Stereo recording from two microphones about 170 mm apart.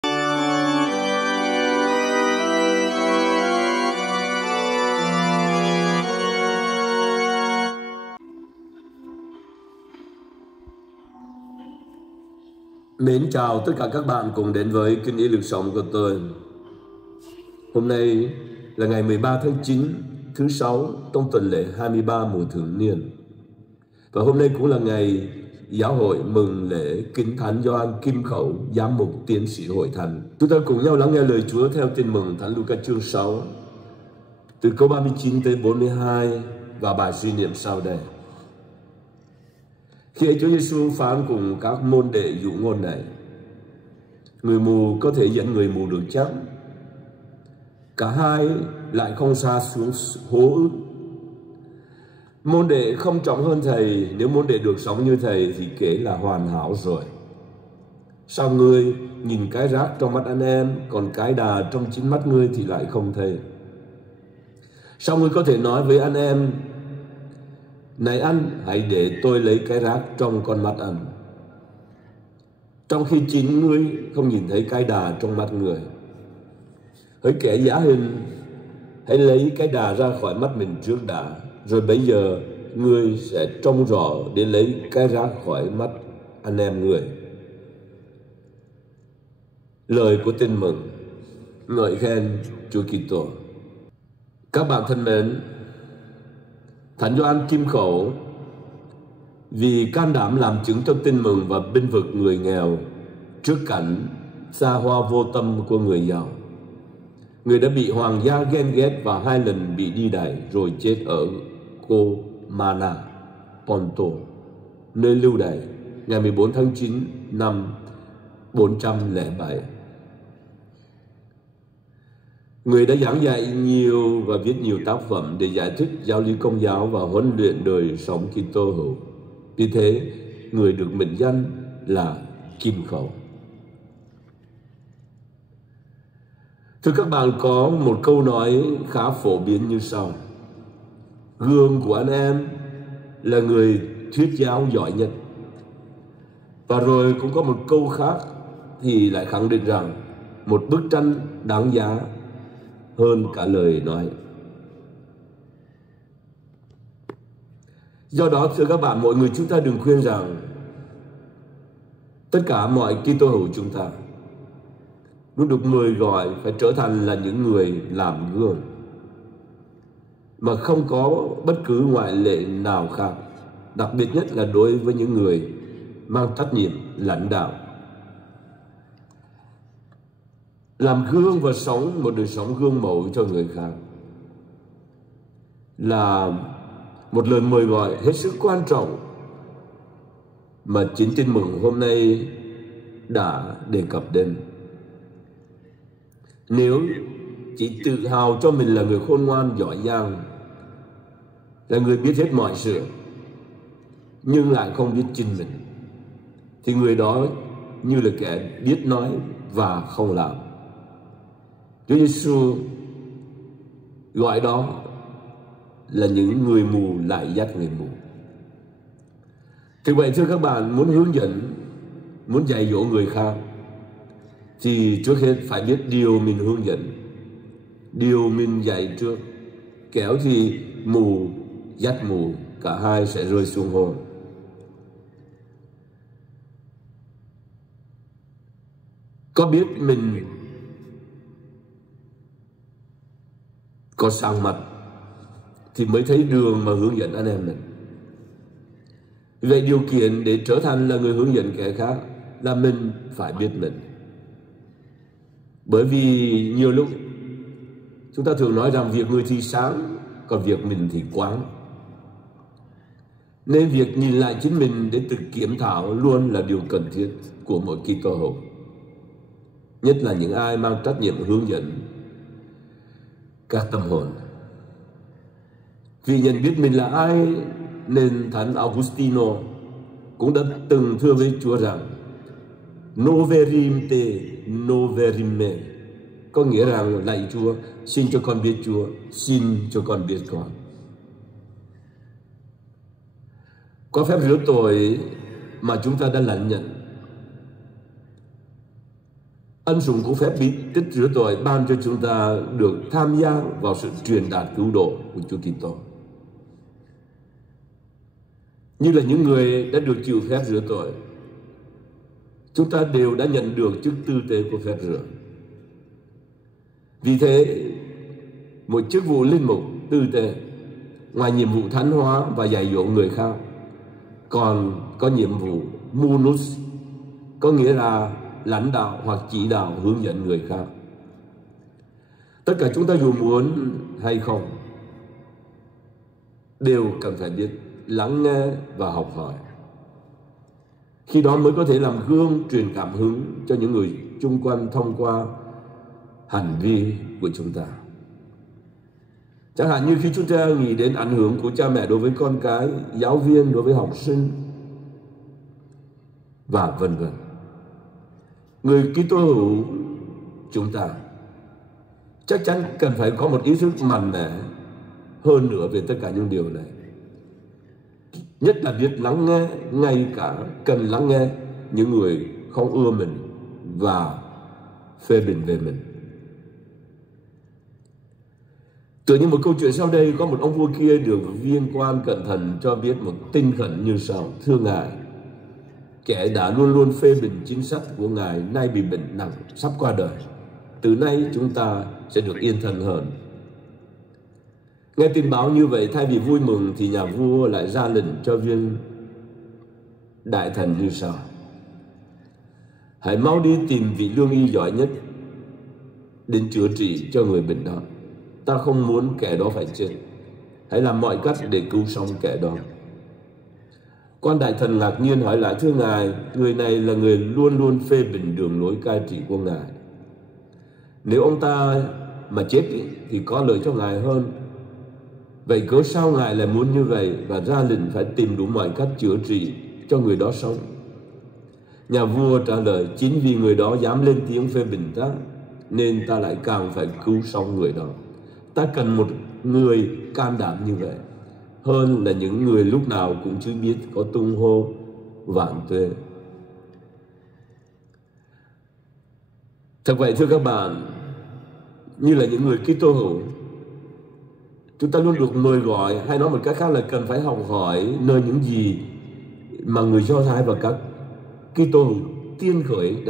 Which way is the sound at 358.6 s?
25° right (ahead or behind).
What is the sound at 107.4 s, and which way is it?
A man's voice, 25° right (ahead or behind).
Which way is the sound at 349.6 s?
25° right (ahead or behind).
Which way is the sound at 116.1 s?
25° right (ahead or behind).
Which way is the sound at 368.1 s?
25° right (ahead or behind).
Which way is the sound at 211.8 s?
25° right (ahead or behind).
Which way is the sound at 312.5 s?
25° right (ahead or behind).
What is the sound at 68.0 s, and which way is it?
A man's voice, 25° right (ahead or behind).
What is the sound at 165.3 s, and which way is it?
A man's voice, 25° right (ahead or behind).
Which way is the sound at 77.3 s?
25° right (ahead or behind).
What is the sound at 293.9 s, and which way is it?
A man's voice, 25° right (ahead or behind).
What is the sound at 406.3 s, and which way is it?
A man's voice, 25° right (ahead or behind).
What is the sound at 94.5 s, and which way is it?
A man's voice, 25° right (ahead or behind).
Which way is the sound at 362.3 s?
25° right (ahead or behind).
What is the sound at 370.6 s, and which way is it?
A man's voice, 25° right (ahead or behind).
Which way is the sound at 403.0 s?
25° right (ahead or behind).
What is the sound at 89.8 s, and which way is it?
A man's voice, 25° right (ahead or behind).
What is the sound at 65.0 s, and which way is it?
A man's voice, 25° right (ahead or behind).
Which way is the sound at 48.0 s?
25° right (ahead or behind).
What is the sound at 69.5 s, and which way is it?
A man's voice, 25° right (ahead or behind).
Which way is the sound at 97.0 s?
25° right (ahead or behind).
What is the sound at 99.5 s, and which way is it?
A man's voice, 30° right (ahead or behind).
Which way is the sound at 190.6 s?
25° right (ahead or behind).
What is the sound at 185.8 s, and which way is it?
A man's voice, 25° right (ahead or behind).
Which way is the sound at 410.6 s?
25° right (ahead or behind).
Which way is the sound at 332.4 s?
25° right (ahead or behind).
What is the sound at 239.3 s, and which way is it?
A man's voice, 25° right (ahead or behind).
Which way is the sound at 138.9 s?
25° right (ahead or behind).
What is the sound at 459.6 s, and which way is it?
A man's voice, 25° right (ahead or behind).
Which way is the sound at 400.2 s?
25° right (ahead or behind).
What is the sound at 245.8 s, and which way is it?
A man's voice, 25° right (ahead or behind).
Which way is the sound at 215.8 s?
25° right (ahead or behind).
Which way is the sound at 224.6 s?
25° right (ahead or behind).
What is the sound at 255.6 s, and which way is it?
A man's voice, 25° right (ahead or behind).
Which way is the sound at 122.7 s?
25° right (ahead or behind).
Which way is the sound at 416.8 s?
25° right (ahead or behind).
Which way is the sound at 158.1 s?
25° right (ahead or behind).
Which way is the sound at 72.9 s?
25° right (ahead or behind).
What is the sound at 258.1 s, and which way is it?
A man's voice, 25° right (ahead or behind).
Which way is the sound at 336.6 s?
25° right (ahead or behind).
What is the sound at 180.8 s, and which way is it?
A man's voice, 25° right (ahead or behind).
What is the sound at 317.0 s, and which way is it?
A man's voice, 25° right (ahead or behind).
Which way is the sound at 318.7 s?
25° right (ahead or behind).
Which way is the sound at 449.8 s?
25° right (ahead or behind).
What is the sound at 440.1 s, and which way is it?
A man's voice, 25° right (ahead or behind).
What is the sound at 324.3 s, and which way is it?
A man's voice, 25° right (ahead or behind).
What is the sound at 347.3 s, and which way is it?
A man's voice, 25° right (ahead or behind).